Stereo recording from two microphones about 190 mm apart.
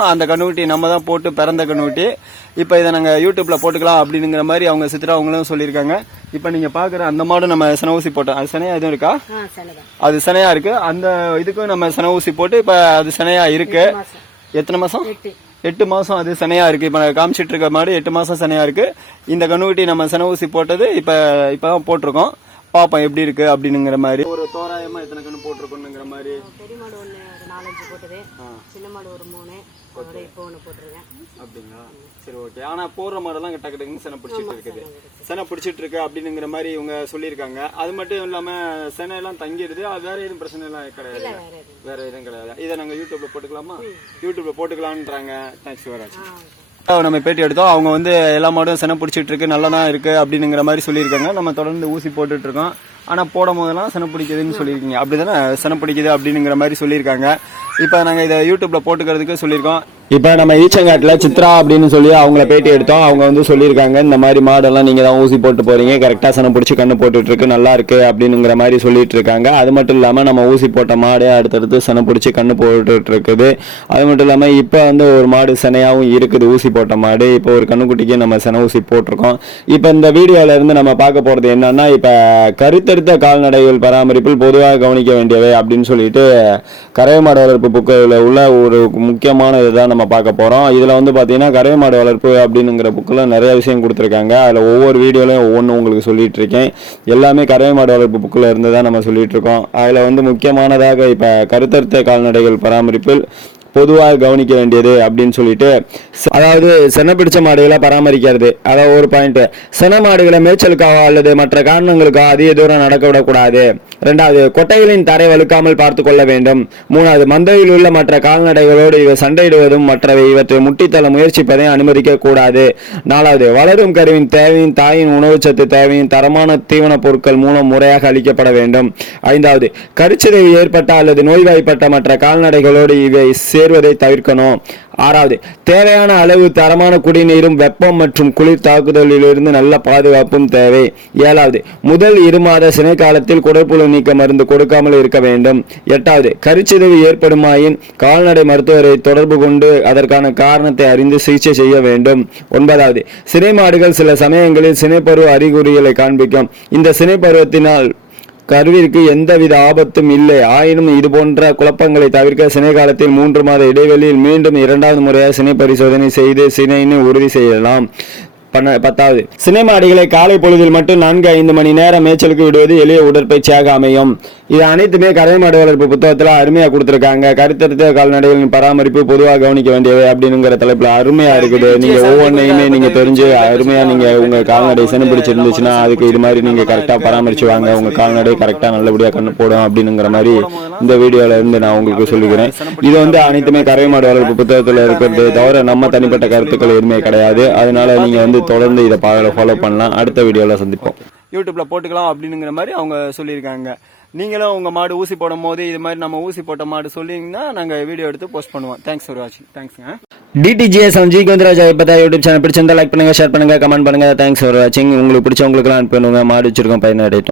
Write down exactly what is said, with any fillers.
அந்த கண்ணுக்குட்டி நம்ம தான் போட்டு பிறந்த கண்ணுக்குட்டி. இப்போ இதை நாங்கள் யூடியூப்ல போட்டுக்கலாம் அப்படிங்கிற மாதிரி அவங்க சித்ரா அவங்களும் சொல்லியிருக்காங்க. இப்போ நீங்க பாக்குற அந்த மாடு நம்ம சென ஊசி போட்டோம். அது சனையா எதுவும் இருக்கா? அது சனையா இருக்கு. அந்த இதுக்கும் நம்ம சென ஊசி போட்டு இப்ப அது சனையா இருக்கு. எத்தனை மாசம்? எட்டு மாசம் அது சனையா இருக்கு. இப்ப காமிச்சிட்டு இருக்க மாடு எட்டு மாசம் சனையா இருக்கு. இந்த கண்ணுக்குட்டி நம்ம சென ஊசி போட்டது இப்ப இப்பதான் போட்டிருக்கோம். பாப்போம் எப்படி இருக்கு அப்படிங்கிற மாதிரி. ஒரு தோராயமா எத்தனை கண்ணு போட்டிருக்கோங்கிற மாதிரி. பெரிய மாடு ஒண்ணு நாலஞ்சு போட்டது, சின்ன மாடு ஒரு மூணு, இப்போ ஒண்ணு போட்டிருக்கேன். அப்படிங்களா? சரி, ஓகே. ஆனா போடுற மாடெல்லாம் டக்கு டக்குன்னு செனை பிடிச்சிட்டு இருக்குது. செனை பிடிச்சிட்டு இருக்கு அப்படிங்கிற மாதிரி இவங்க சொல்லியிருக்காங்க. அது மட்டும் இல்லாம செனை எல்லாம் தங்கிடுது. அது வேற எதுவும் பிரச்சனை எல்லாம் கிடையாது. வேற எதுவும் கிடையாது. இதை நாங்க யூடியூப்ல போட்டுக்கலாமா? யூடியூப்ல போட்டுக்கலான்றாங்க. தேங்க்ஸ் ஃபார் வாட்சிங். நம்ம பேட்டி எடுத்தோம். அவங்க வந்து எல்லா மாடும் செனை பிடிச்சிட்டு இருக்கு, நல்லா தான் இருக்கு அப்படிங்கிற மாதிரி சொல்லியிருக்காங்க. நம்ம தொடர்ந்து ஊசி போட்டுட்டு இருக்கோம். ஆனா போடும் போதெல்லாம் செனை பிடிக்குதுன்னு சொல்லியிருக்கீங்க. அப்படிதானே? செனை பிடிக்குது அப்படிங்கிற மாதிரி சொல்லியிருக்காங்க. இப்ப நாங்க இதை யூடியூப்ல போட்டுக்கிறதுக்கு சொல்லியிருக்கோம். இப்ப நம்ம ஈச்சங்காட்டுல சித்ரா அப்படின்னு சொல்லி அவங்கள பேட்டி எடுத்தோம். அவங்க வந்து சொல்லியிருக்காங்க, இந்த மாதிரி மாடெல்லாம் நீங்க தான் ஊசி போட்டு போறீங்க, கரெக்டா செனை பிடிச்சி கண்ணு போட்டுட்டு இருக்கு, நல்லா இருக்கு அப்படிங்கிற மாதிரி சொல்லிட்டு இருக்காங்க. அது மட்டும் இல்லாம நம்ம ஊசி போட்ட மாடே அடுத்தடுத்து செனை பிடிச்சி கண்ணு போட்டுட்டு இருக்குது. அது மட்டும் இல்லாம இப்ப வந்து ஒரு மாடு செனையாவும் இருக்குது, ஊசி போட்ட மாடு. இப்போ ஒரு கண்ணுக்குட்டிக்கு நம்ம செனை ஊசி போட்டிருக்கோம். இப்ப இந்த வீடியோல இருந்து நம்ம பார்க்க போறது என்னன்னா, இப்ப கருத்தரித்த கால்நடைகள் பராமரிப்பில் பொதுவாக கவனிக்க வேண்டியவை அப்படின்னு சொல்லிட்டு கறவை மாடு வளர்ப்பு புக்கில் உள்ள ஒரு முக்கியமான இதுதான் நம்ம பார்க்க போறோம். இதுல வந்து பாத்தீங்கன்னா கறவை மாடு வளர்ப்பு அப்படிங்கிற புக்கில் நிறைய விஷயம் கொடுத்துருக்காங்க. அதுல ஒவ்வொரு வீடியோலையும் ஒவ்வொன்றும் உங்களுக்கு சொல்லிட்டு இருக்கேன். எல்லாமே கறவை மாடு வளர்ப்பு புக்கில் இருந்து தான் நம்ம சொல்லிட்டு இருக்கோம். அதுல வந்து முக்கியமானதாக இப்ப கருத்தரித்த கால்நடைகள் பராமரிப்பில் பொதுவாக கவனிக்க வேண்டியது அப்படின்னு சொல்லிட்டு, அதாவது செனை பிடிச்ச மாடுகளை பராமரிக்கிறது. அதாவது ஒரு பாயிண்ட், செனை மாடுகளை மேய்ச்சலுக்காக அல்லது மற்ற காரணங்களுக்காக அதிக தூரம் நடக்க விடக்கூடாது. ரெண்டாவது, கொட்டைகளின் தரை வலுக்காமல் பார்த்து கொள்ள வேண்டும். மூணாவது, மந்தையில் உள்ள மற்ற கால்நடைகளோடு இவை சண்டையிடுவதும் மற்றவை இவற்றை முட்டித்தள்ள முயற்சிப்பதையும் அனுமதிக்க கூடாது. நாலாவது, வளரும் கருவின் தேவையின் தாயின் உணவுச்சத்து தேவையின் தரமான தீவன பொருட்கள் மூலம் முறையாக அளிக்கப்பட வேண்டும். ஐந்தாவது, கருச்சிதைவு ஏற்பட்ட அல்லது நோய்வாய்ப்பட்ட மற்ற கால்நடைகளோடு இவை சேர்வதை தவிர்க்கணும். ஆறாவது, தேவையான அளவு தரமான குடிநீரும் வெப்பம் மற்றும் குளிர் தாக்குதலிலிருந்து நல்ல பாதுகாப்பும் தேவை. ஏழாவது, முதல் இருமாத சினை காலத்தில் குடற்புழு நீக்க மருந்து கொடுக்காமல் இருக்க வேண்டும். எட்டாவது, கருச்சிதைவு ஏற்படுமாயின் கால்நடை மருத்துவரை தொடர்பு கொண்டு அதற்கான காரணத்தை அறிந்து சிகிச்சை செய்ய வேண்டும். ஒன்பதாவது, சினை மாடுகள் சில சமயங்களில் சினைப்பருவ அறிகுறிகளை காண்பிக்கும். இந்த சினை பருவத்தினால் கருவிற்கு எந்தவித ஆபத்தும் இல்லை. ஆயினும் இது போன்ற குழப்பங்களை தவிர்க்க சினை காலத்தில் மூன்று மாத இடைவெளியில் மீண்டும் இரண்டாவது முறையாக சினை பரிசோதனை செய்து சினையினை உறுதி செய்யலாம். பத்தாவது, சினை மாடுகளை காலை பொழுதில் மட்டும் நான்கு ஐந்து மணி நேரம் மேய்ச்சலுக்கு விடுவது எளிய உடற்பயிற்சியாக அமையும். இது அனைத்துமே கறவை மாடு வளர்ப்பு புத்தகத்துல அருமையா கொடுத்திருக்காங்க. கருத்தரித்த கால்நடைகளின் பராமரிப்பு பொதுவாக கவனிக்க வேண்டியவை அப்படிங்கிற தலைப்புல அருமையா இருக்குது. நீங்க ஒவ்வொன்றையுமே நீங்க தெரிஞ்சு அருமையா நீங்க உங்க கால்நடை செனை பிடிச்சிருந்துச்சுன்னா அதுக்கு இது மாதிரி நீங்க கரெக்டா பராமரிச்சு வாங்க. உங்க கால்நடை கரெக்டா நல்லபடியா கண்ணு போடும் அப்படிங்கிற மாதிரி இந்த வீடியோல இருந்து நான் உங்களுக்கு சொல்லிக்கிறேன். இது வந்து அனைத்துமே கறவை மாடு வளர்ப்பு புத்தகத்துல இருக்கிறது தவிர நம்ம தனிப்பட்ட கருத்துக்கள் எதுவுமே கிடையாது. அதனால நீங்க வந்து தொடர்ந்து இதை ஃபாலோ பண்ணலாம். அடுத்த வீடியோல சந்திப்போம். யூடியூப்ல போட்டுக்கலாம் அப்படிங்கிற மாதிரி அவங்க சொல்லியிருக்காங்க. நீங்களும் உங்க மாடு ஊசி போடும் போது இது மாதிரி நம்ம ஊசி போட்ட மாடு சொல்லிங்கன்னா நாங்க வீடியோ எடுத்து போஸ்ட் பண்ணுவோம். தேங்க்ஸ் ஃபார் வாட்சிங். தேங்க்ஸ்ங்க. டிடிஜிஎஸ் ஜி கோவிந்தராஜா இப்பதான் யூடியூப் சேனல் பிடிச்சிருந்தா லைக் பண்ணுங்க, ஷேர் பண்ணுங்க, கமெண்ட் பண்ணுங்க. தேங்க்ஸ் ஃபார் வாட்சிங். உங்களுக்கு பிடிச்சவங்களுக்கு அனுப்பி மாடு வச்சிருக்கோம், பயனடையட்டும்.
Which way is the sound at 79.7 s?
30° right (ahead or behind).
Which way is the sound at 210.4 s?
50° right (ahead or behind).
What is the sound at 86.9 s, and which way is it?
A man's voice, 25° right (ahead or behind).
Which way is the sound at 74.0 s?
45° right (ahead or behind).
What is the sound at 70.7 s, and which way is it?
A man's voice, 50° right (ahead or behind).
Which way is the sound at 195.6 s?
40° right (ahead or behind).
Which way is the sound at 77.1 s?
40° right (ahead or behind).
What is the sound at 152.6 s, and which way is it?
A man's voice, 55° right (ahead or behind).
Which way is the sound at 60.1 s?
40° right (ahead or behind).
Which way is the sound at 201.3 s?
10° right (ahead or behind).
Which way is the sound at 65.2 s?
25° right (ahead or behind).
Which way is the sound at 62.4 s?
50° right (ahead or behind).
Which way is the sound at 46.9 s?
15° right (ahead or behind).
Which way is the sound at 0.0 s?
15° right (ahead or behind).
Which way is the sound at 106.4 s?
55° right (ahead or behind).